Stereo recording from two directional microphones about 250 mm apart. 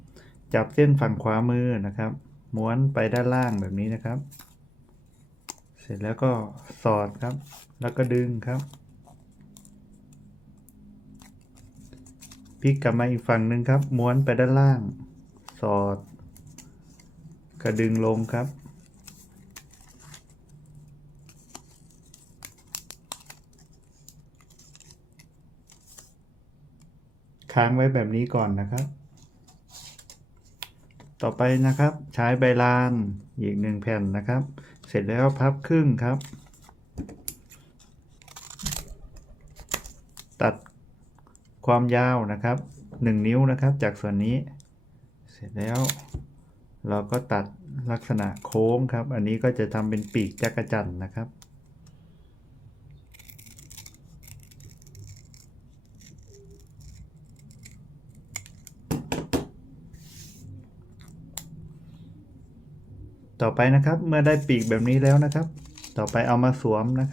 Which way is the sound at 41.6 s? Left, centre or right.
Centre.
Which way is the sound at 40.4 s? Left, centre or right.
Centre.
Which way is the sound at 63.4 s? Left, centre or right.
Centre.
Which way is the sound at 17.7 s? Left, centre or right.
Centre.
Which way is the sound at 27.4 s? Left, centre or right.
Centre.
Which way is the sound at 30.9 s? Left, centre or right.
Centre.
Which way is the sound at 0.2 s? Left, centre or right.
Centre.